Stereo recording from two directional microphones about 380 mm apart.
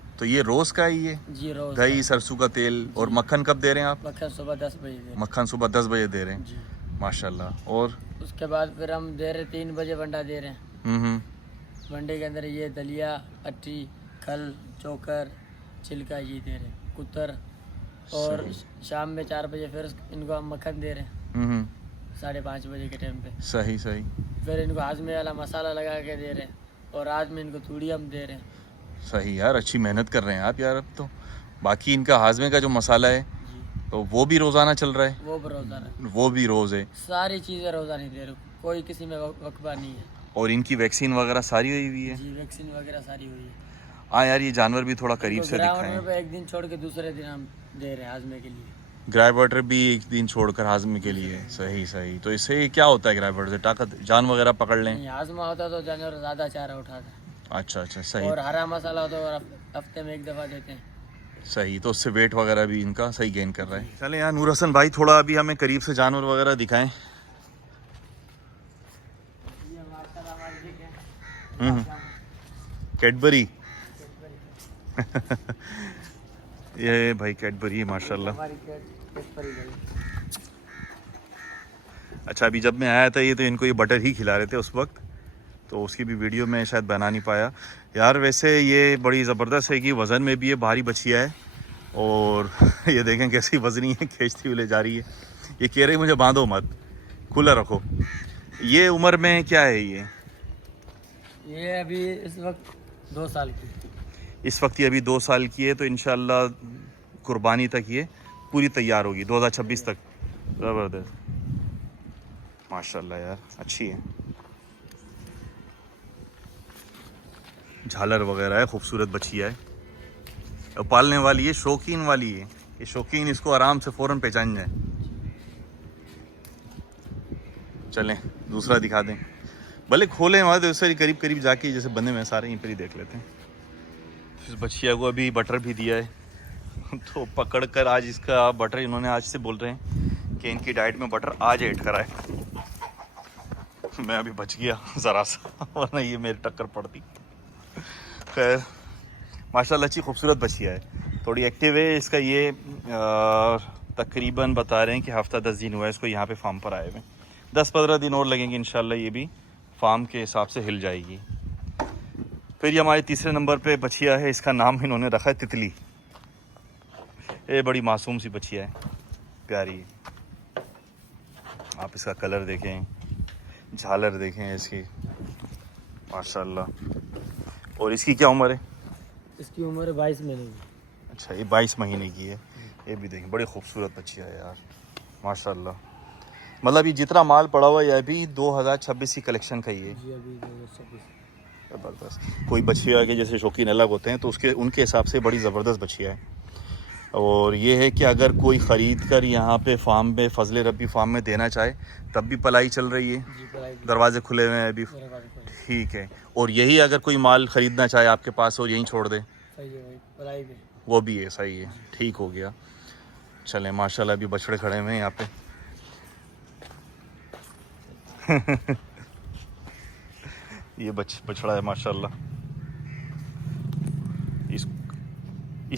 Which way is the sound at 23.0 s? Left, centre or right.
Centre.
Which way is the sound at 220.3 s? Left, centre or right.
Centre.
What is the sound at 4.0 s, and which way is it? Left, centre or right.
Speech, centre.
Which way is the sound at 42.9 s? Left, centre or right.
Right.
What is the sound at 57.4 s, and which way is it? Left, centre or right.
Speech, centre.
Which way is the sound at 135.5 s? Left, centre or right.
Centre.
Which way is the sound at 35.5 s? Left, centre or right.
Centre.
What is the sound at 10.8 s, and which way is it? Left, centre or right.
A man's voice, centre.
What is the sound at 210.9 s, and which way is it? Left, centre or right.
Speech, centre.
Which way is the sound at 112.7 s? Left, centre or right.
Centre.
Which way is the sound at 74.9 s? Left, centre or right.
Centre.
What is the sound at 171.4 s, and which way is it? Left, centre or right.
Dog, centre.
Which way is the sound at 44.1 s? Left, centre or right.
Centre.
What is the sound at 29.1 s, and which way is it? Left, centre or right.
Speech, centre.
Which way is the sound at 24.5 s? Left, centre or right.
Centre.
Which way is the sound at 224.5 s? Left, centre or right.
Centre.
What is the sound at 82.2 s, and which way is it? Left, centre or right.
Speech, centre.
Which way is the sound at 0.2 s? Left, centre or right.
Centre.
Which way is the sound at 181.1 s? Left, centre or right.
Centre.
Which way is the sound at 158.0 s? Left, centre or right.
Centre.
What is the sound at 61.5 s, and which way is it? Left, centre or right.
Speech, centre.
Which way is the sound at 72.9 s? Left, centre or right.
Centre.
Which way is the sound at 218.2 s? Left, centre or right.
Centre.